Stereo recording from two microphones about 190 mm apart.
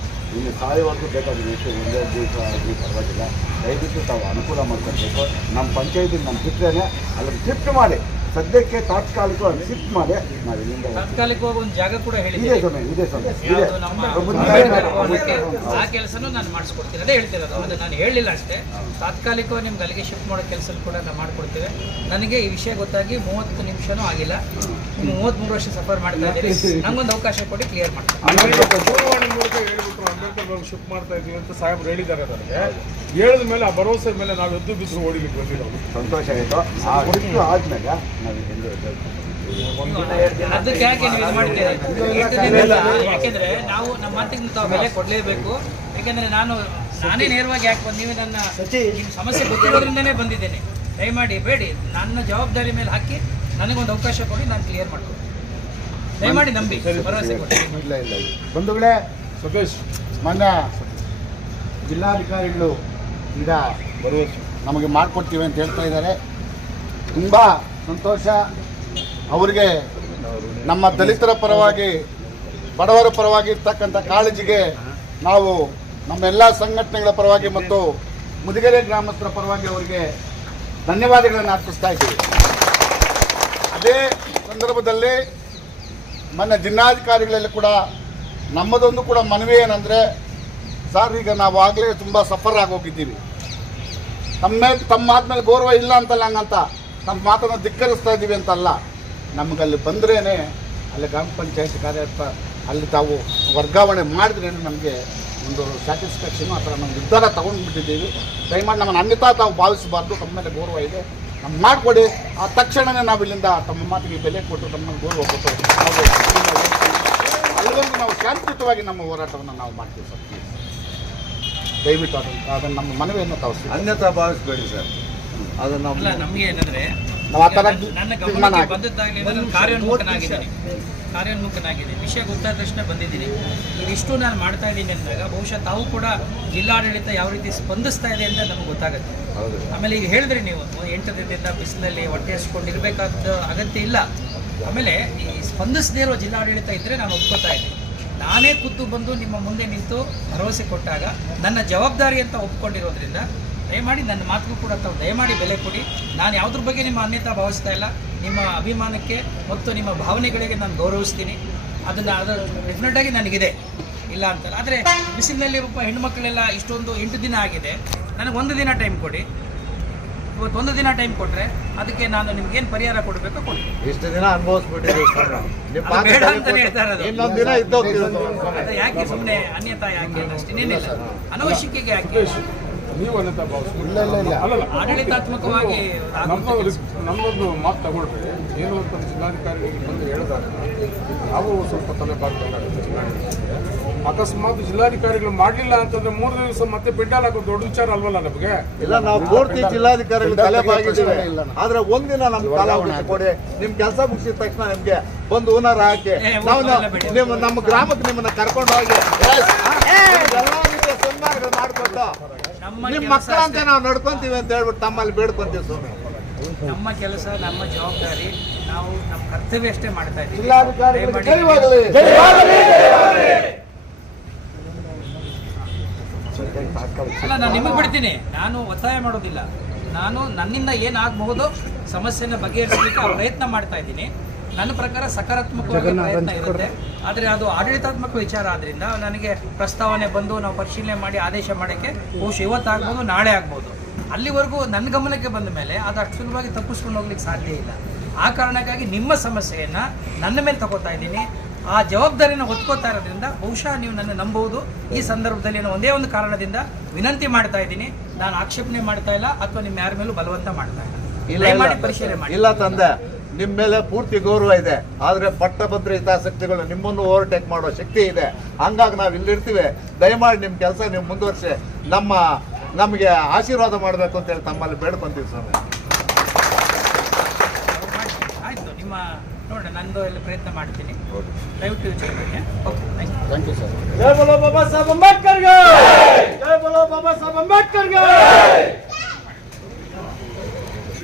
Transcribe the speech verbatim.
ಇನ್ನು ಸಾವಯವಕ್ಕೂ ಬೇಕಾದ್ರೆ ಎಷ್ಟು ಒಂದೇ ದಿವಸ ಆಗಲಿ ಪರವಾಗಿಲ್ಲ, ದಯವಿಟ್ಟು ತಾವು ಅನುಕೂಲ ಮಾಡ್ಕೊಳ್ಬೇಕು. ನಮ್ಮ ಪಂಚಾಯತಿಗೆ ನಮ್ಮ ಬಿಟ್ಟರೆ ಅಲ್ಲಿಗೆ ಶಿಫ್ಟ್ ಮಾಡಿ, ಸದ್ಯಕ್ಕೆ ತಾತ್ಕಾಲಿಕವಾಗಿ ಶಿಫ್ಟ್ ಮಾಡಿ ನಾವು ಇಲ್ಲಿಂದ ತಾತ್ಕಾಲಿಕವಾಗಿ ಒಂದು ಜಾಗ ಕೂಡ ಹೇಳಿ ಇದೆ ಸಮಯ ಇದೆ ಸಮಯ ಇದೆ ಆ ಕೆಲಸನೂ ನಾನು ಮಾಡಿಸ್ಕೊಡ್ತೀನಿ. ಅದೇ ಹೇಳ್ತಿರೋದು, ಅದು ನಾನು ಹೇಳಲಿಲ್ಲ ಅಷ್ಟೇ. ತಾತ್ಕಾಲಿಕವಾಗಿ ನಿಮ್ಗೆ ಅಲ್ಲಿಗೆ ಶಿಫ್ಟ್ ಮಾಡೋ ಕೆಲಸ ಕೂಡ ನಾವು ಮಾಡಿಕೊಡ್ತೇವೆ. ನನಗೆ ಈ ವಿಷಯ ಗೊತ್ತಾಗಿ ಮೂವತ್ತು ನಿಮಿಷನೂ ಆಗಿಲ್ಲ, ನೀವು ಮೂವತ್ತ್ಮೂರು ವರ್ಷ ಸಫರ್ ಮಾಡ್ತಾ ಇದ್ದೀರಿ, ನಮಗೊಂದು ಅವಕಾಶ ಕೊಟ್ಟು ಕ್ಲಿಯರ್ ಮಾಡ್ತೀನಿ. ಶಿಫ್ಟ್ ಮಾಡ್ತಾ ಇದ್ದೀವಿ ಅಂತ ಸಾಹೇಬ್ರು ಹೇಳಿದ್ದಾರೆ ನನಗೆ. ಹೇಳಿದ ಮೇಲೆ ಆ ಭರವಸೆ ಮೇಲೆ ನಾವು ಎದ್ದು ಬಿದ್ದು ಓಡಿಲಿಕ್ಕೆ ಬಂದಿರೋದು ಸಂತೋಷ ಆಯಿತು. ಆದ್ಮೇಲೆ ಅದಕ್ಕೆ ಯಾಕೆ ನೀವು ಇದು ಮಾಡ್ತೀರಾ? ಯಾಕೆಂದ್ರೆ ನಾವು ನಮ್ಮ ಮಾತಿಗೆ ತಾವು ಬೆಲೆ ಕೊಡಲೇಬೇಕು. ಯಾಕೆಂದ್ರೆ ನಾನು ನಾನೇ ನೇರವಾಗಿ ಯಾಕೆ ಬಂದು ನೀವು ನನ್ನ ಸಮಸ್ಯೆ ಗೊತ್ತಿರೋದ್ರಿಂದನೇ ಬಂದಿದ್ದೇನೆ. ದಯಮಾಡಿ ಬೇಡಿ, ನನ್ನ ಜವಾಬ್ದಾರಿ ಮೇಲೆ ಹಾಕಿ ನನಗೊಂದು ಅವಕಾಶ ಕೊಡಿ, ನಾನು ಕ್ಲಿಯರ್ ಮಾಡ್ತೀನಿ. ದಯಮಾಡಿ ನಂಬಿ, ಭರವಸೆ ಕೊಡಿ. ಇಲ್ಲ ಇಲ್ಲ ಬಂಧುಗಳೇ, ಸತೀಶ್ ಮಾನ್ಯ ಜಿಲ್ಲಾಧಿಕಾರಿಗಳು ಈಗ ಭರವಸೆ ನಮಗೆ ಮಾಡಿಕೊಡ್ತೀವಿ ಅಂತ ಹೇಳ್ತಾ ಇದ್ದಾರೆ. ತುಂಬ ಸಂತೋಷ. ಅವರಿಗೆ ನಮ್ಮ ದಲಿತರ ಪರವಾಗಿ, ಬಡವರ ಪರವಾಗಿ ಇರ್ತಕ್ಕಂಥ ಕಾಳಜಿಗೆ ನಾವು ನಮ್ಮ ಎಲ್ಲ ಸಂಘಟನೆಗಳ ಪರವಾಗಿ ಮತ್ತು ಮುದಿಗೆರೆ ಗ್ರಾಮಸ್ಥರ ಪರವಾಗಿ ಅವರಿಗೆ ಧನ್ಯವಾದಗಳನ್ನು ಅರ್ಪಿಸ್ತಾ ಇದ್ದೀವಿ. ಅದೇ ಸಂದರ್ಭದಲ್ಲಿ ಮೊನ್ನೆ ಜಿಲ್ಲಾಧಿಕಾರಿಗಳೆಲ್ಲ ಕೂಡ ನಮ್ಮದೊಂದು ಕೂಡ ಮನವಿ ಏನಂದರೆ, ಸರ್ ಈಗ ನಾವು ಆಗಲೇ ತುಂಬ ಸಫರ್ ಆಗೋಗಿದ್ದೀವಿ, ತಮ್ಮ ತಮ್ಮ ಆದ್ಮೇಲೆ ಗೌರವ ಇಲ್ಲ ಅಂತಲ್ಲ, ಹಂಗಂತ ನಮ್ಮ ಮಾತನ್ನು ಧಿಕ್ಕರಿಸ್ತಾ ಇದ್ದೀವಿ ಅಂತಲ್ಲ. ನಮಗಲ್ಲಿ ಬಂದ್ರೇ ಅಲ್ಲಿ ಗ್ರಾಮ ಪಂಚಾಯತ್ ಕಾರ್ಯಕರ್ತ ಅಲ್ಲಿ ತಾವು ವರ್ಗಾವಣೆ ಮಾಡಿದ್ರೇ ನಮಗೆ ಒಂದು ಸ್ಯಾಟಿಸ್ಫ್ಯಾಕ್ಷನು, ಆ ಥರ ನಾವು ನಿರ್ಧಾರ ತೊಗೊಂಡ್ಬಿಟ್ಟಿದ್ದೀವಿ. ದಯಮಾಡಿ ನಮ್ಮನ್ನು ಅನ್ಯತಾ ತಾವು ಭಾವಿಸಬಾರ್ದು. ತಮ್ಮ ಮೇಲೆ ಗೌರವ ಇದೆ, ನಮ್ಮ ಮಾಡಿಕೊಡಿ. ಆ ತಕ್ಷಣವೇ ನಾವು ಇಲ್ಲಿಂದ ತಮ್ಮ ಮಾತಿಗೆ ಬೆಲೆ ಕೊಟ್ಟು ತಮ್ಮ ಗೌರವ ಕೊಟ್ಟು ಅಲ್ಲಿವರೆಗೂ ನಾವು ಶಾಂತಿಯುತವಾಗಿ ನಮ್ಮ ಹೋರಾಟವನ್ನು ನಾವು ಮಾಡ್ತೀವಿ ಸರ್. ದಯವಿಟ್ಟು ಅದನ್ನು ಅದನ್ನು ನಮ್ಮ ಮನವಿಯನ್ನು ತಾವು ಅನ್ಯತಾ ಭಾವಿಸಬೇಡಿ ಸರ್. ಅದನ್ನು ನಮಗೆ ಏನಂದರೆ ನಾವು ಆ ಥರ ನನ್ನ ಗಮನಕ್ಕೆ ಬಂದದ್ದಾಗಲಿ ಕಾರ್ಯೋನ್ಮುಖನಾಗಿದ್ದೀನಿ ಕಾರ್ಯೋನ್ಮುಖನಾಗಿದೆ ವಿಷಯ ಗೊತ್ತಾದ ತಕ್ಷಣ ಬಂದಿದ್ದೀನಿ. ಇದಿಷ್ಟು ನಾನು ಮಾಡ್ತಾ ಇದ್ದೀನಿ ಅಂದಾಗ ಬಹುಶಃ ತಾವು ಕೂಡ ಜಿಲ್ಲಾಡಳಿತ ಯಾವ ರೀತಿ ಸ್ಪಂದಿಸ್ತಾ ಇದೆ ಅಂತ ನಮ್ಗೆ ಗೊತ್ತಾಗುತ್ತೆ. ಆಮೇಲೆ ಈಗ ಹೇಳಿದ್ರಿ ನೀವು ಎಂಟು ದಿನದಿಂದ ಬಿಸಿಲಲ್ಲಿ ಹೊಟ್ಟೆ ಹಸ್ಕೊಂಡು ಇರಬೇಕಾದ ಅಗತ್ಯ ಇಲ್ಲ. ಆಮೇಲೆ ಈ ಸ್ಪಂದಿಸದೇ ಇರೋ ಜಿಲ್ಲಾಡಳಿತ ಇದ್ದರೆ ನಾನು ಒಪ್ಕೋತಾ ಇದ್ದೀನಿ. ನಾನೇ ಖುದ್ದು ಬಂದು ನಿಮ್ಮ ಮುಂದೆ ನಿಂತು ಭರವಸೆ ಕೊಟ್ಟಾಗ ನನ್ನ ಜವಾಬ್ದಾರಿ ಅಂತ ಒಪ್ಕೊಂಡಿರೋದ್ರಿಂದ ದಯಮಾಡಿ ನನ್ನ ಮಾತಿಗೂ ಕೂಡ ತಾವು ದಯಮಾಡಿ ಬೆಲೆ ಕೊಡಿ. ನಾನು ಯಾವುದ್ರ ಬಗ್ಗೆ ನಿಮ್ಮ ಅನ್ಯತಾ ಭಾವಿಸ್ತಾ ಇಲ್ಲ. ನಿಮ್ಮ ಅಭಿಮಾನಕ್ಕೆ ಮತ್ತು ನಿಮ್ಮ ಭಾವನೆಗಳಿಗೆ ನಾನು ಗೌರವಿಸ್ತೀನಿ. ಅದನ್ನು ಅದು ಡೆಫಿನೆಟಾಗಿ ನನಗಿದೆ, ಇಲ್ಲ ಅಂತಲ್ಲ. ಆದರೆ ಬಿಸಿಲಿನಲ್ಲಿ ಒಬ್ಬ ಹೆಣ್ಣುಮಕ್ಕಳೆಲ್ಲ ಇಷ್ಟೊಂದು ಎಂಟು ದಿನ ಆಗಿದೆ, ನನಗೆ ಒಂದು ದಿನ ಟೈಮ್ ಕೊಡಿ. ಇವತ್ತು ಒಂದು ದಿನ ಟೈಮ್ ಕೊಟ್ಟರೆ ಅದಕ್ಕೆ ನಾನು ನಿಮ್ಗೇನು ಪರಿಹಾರ ಕೊಡಬೇಕು ಕೊಡಿ. ಇಷ್ಟು ದಿನ ಅನುಭವಿಸ್ಬಿಟ್ಟಿದ್ದೀವಿ, ಯಾಕೆ ಸುಮ್ಮನೆ ಅನ್ಯತಾ ಯಾಕೆ ಅಷ್ಟೇ, ಇನ್ನೇನಿಲ್ಲ ಅನವಶ್ಯಕೆಗೆ ಯಾಕೆ ನೀವು ಅನ್ಯತಾ ಭಾವಿಸ್ಬಿಟ್ಟು ಆಡಳಿತಾತ್ಮಕವಾಗಿ ನಮ್ಮೊಂದು ಮಾತು ತಗೊಳ್ರಿ. ಏನು ಅಂತ ಜಿಲ್ಲಾಧಿಕಾರಿಗಳಿಗೆ ಬಂದು ಹೇಳಿದಾಗ ನಾವು ಸ್ವಲ್ಪ ತಲೆ ಬಾಗಬೇಕಾಗುತ್ತೆ. ಜಿಲ್ಲಾಧಿಕಾರಿಗೆ ಅಕಸ್ಮಾತ್ ಜಿಲ್ಲಾಧಿಕಾರಿಗಳು ಮಾಡಲಿಲ್ಲ ಅಂತಂದ್ರೆ ಮೂರು ದಿವಸ ಮತ್ತೆ ಬಿಡ್ಡಾಲ್ ಹಾಕೋದು ದೊಡ್ಡ ವಿಚಾರ ಅಲ್ವಲ್ಲ ನಮಗೆ. ಇಲ್ಲ, ನಾವು ಪೂರ್ತಿ ಜಿಲ್ಲಾಧಿಕಾರಿಗಳು ತಲೆ ಬಾಗಿದ್ದೇವೆ. ಆದ್ರೆ ಒಂದಿನ ನಮ್ಗೆ ಕಾಲಾವಕಾಶ ಕೊಡಿ. ನಿಮ್ ಕೆಲಸ ಮುಗಿಸಿದ ತಕ್ಷಣ ನಿಮ್ಗೆ ಒಂದು ಓನರ್ ಹಾಕಿ ನಾವು ನಿಮ್ಮ ನಮ್ಮ ಗ್ರಾಮಕ್ಕೆ ನಿಮ್ಮನ್ನ ಕರ್ಕೊಂಡು ಹೋಗಿ ಎಲ್ಲ ರೀತಿಯ ಸನ್ಮಾನಗಳು ಮಾಡ್ಕೊಂಡು ನಿಮ್ಮ ಮಕ್ಕಳಂತೆ ನಾವು ನಡ್ಕೊಂತೀವಿ ಅಂತ ಹೇಳ್ಬಿಟ್ಟು ತಮ್ಮಲ್ಲಿ ಬೇಡ್ಕೊಂತೀವಿ. ಸ್ವಾಮಿ, ನಮ್ಮ ಕೆಲಸ ನಮ್ಮ ಜವಾಬ್ದಾರಿ, ನಾವು ನಮ್ಮ ಕರ್ತವ್ಯ ಅಷ್ಟೇ ಮಾಡ್ತಾ ಇದ್ದೀವಿ. ಅಲ್ಲ, ನಾನು ನಿಮಗೆ ಬಿಡ್ತೀನಿ, ನಾನು ಒತ್ತಾಯ ಮಾಡೋದಿಲ್ಲ. ನಾನು ನನ್ನಿಂದ ಏನಾಗಬಹುದು ಸಮಸ್ಯೆನ ಬಗೆಹರಿಸಲಿಕ್ಕೆ ಪ್ರಯತ್ನ ಮಾಡ್ತಾ ಇದ್ದೀನಿ. ನನ್ನ ಪ್ರಕಾರ ಸಕಾರಾತ್ಮಕವಾಗಿ ಪ್ರಯತ್ನ ಇರುತ್ತೆ. ಆದರೆ ಅದು ಆಡಳಿತಾತ್ಮಕ ವಿಚಾರ ಆದ್ರಿಂದ ನನಗೆ ಪ್ರಸ್ತಾವನೆ ಬಂದು ನಾವು ಪರಿಶೀಲನೆ ಮಾಡಿ ಆದೇಶ ಮಾಡೋಕ್ಕೆ ಬಹುಶಃ ಇವತ್ತಾಗ್ಬೋದು, ನಾಳೆ ಆಗ್ಬೋದು. ಅಲ್ಲಿವರೆಗೂ ನನ್ನ ಗಮನಕ್ಕೆ ಬಂದ ಮೇಲೆ ಅದು ಅಷ್ಟು ಸುಲಭವಾಗಿ ತಪ್ಪಿಸ್ಕೊಂಡು ಹೋಗ್ಲಿಕ್ಕೆ ಸಾಧ್ಯ ಇಲ್ಲ. ಆ ಕಾರಣಕ್ಕಾಗಿ ನಿಮ್ಮ ಸಮಸ್ಯೆಯನ್ನು ನನ್ನ ಮೇಲೆ ತಗೋತಾ ಇದ್ದೀನಿ. ಆ ಜವಾಬ್ದಾರಿನ ಹೊತ್ಕೋತಾ ಇರೋದ್ರಿಂದ ಬಹುಶಃ ನೀವು ನನ್ನ ನಂಬಬಹುದು. ಈ ಸಂದರ್ಭದಲ್ಲಿ ನಾನು ಒಂದೇ ಒಂದು ಕಾರಣದಿಂದ ವಿನಂತಿ ಮಾಡ್ತಾ ಇದ್ದೀನಿ. ನಾನು ಆಕ್ಷೇಪಣೆ ಮಾಡ್ತಾ ಇಲ್ಲ ಅಥವಾ ನಿಮ್ಮ ಯಾರ ಮೇಲೂ ಬಲವಂತ ಮಾಡ್ತಾ ಇಲ್ಲ. ದಯಮಾಡಿ ಪರಿಶೀಲನೆ ಮಾಡಿ. ಇಲ್ಲ ತಂದೆ, ನಿಮ್ಮ ಮೇಲೆ ಪೂರ್ತಿ ಗೌರವ ಇದೆ. ಆದರೆ ಪಟ್ಟಭದ್ರ ಹಿತಾಸಕ್ತಿಗಳು ನಿಮ್ಮನ್ನು ಓವರ್ಟೇಕ್ ಮಾಡೋ ಶಕ್ತಿ ಇದೆ. ಹಂಗಾಗಿ ನಾವು ಇಲ್ಲಿರ್ತೀವಿ. ದಯಮಾಡಿ ನಿಮ್ಮ ಕೆಲಸ ನೀವು ಮುಂದುವರಿಸಿ ನಮ್ಮ ನಮಗೆ ಆಶೀರ್ವಾದ ಮಾಡಬೇಕು ಅಂತೇಳಿ ತಮ್ಮಲ್ಲಿ ಬೇಡ್ಕೊಂತೀವಿ ಸ್ವಾಮಿ. ಆಯಿತು, ನಿಮ್ಮ ನೋಡೋಣ, ನಂದು ಎಲ್ಲ ಪ್ರಯತ್ನ ಮಾಡ್ತೀನಿ. ದಯವಿಟ್ಟು ವಿಚಾರ ಮಾಡಿ. Okay, thank you sir. ಜೈ ಬೋಲೋ ಬಾಬಾ ಸಾಹೇಬ್ ಅಂಬೇಡ್ಕರ್ಗೆ, ಜೈ ಬೋಲೋ ಬಾಬಾ ಸಾಹೇಬ್ ಅಂಬೇಡ್ಕರ್ಗೆ.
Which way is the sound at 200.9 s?
15° left (ahead or behind).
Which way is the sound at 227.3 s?
20° right (ahead or behind).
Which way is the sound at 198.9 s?
10° right (ahead or behind).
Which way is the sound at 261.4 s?
15° right (ahead or behind).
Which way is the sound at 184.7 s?
30° right (ahead or behind).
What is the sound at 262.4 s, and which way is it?
A man's voice, 5° left (ahead or behind).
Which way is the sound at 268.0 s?
5° left (ahead or behind).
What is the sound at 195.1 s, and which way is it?
Speech, 35° right (ahead or behind).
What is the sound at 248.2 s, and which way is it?
A woman's voice, 15° right (ahead or behind).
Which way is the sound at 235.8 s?
25° right (ahead or behind).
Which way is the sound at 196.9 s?
40° right (ahead or behind).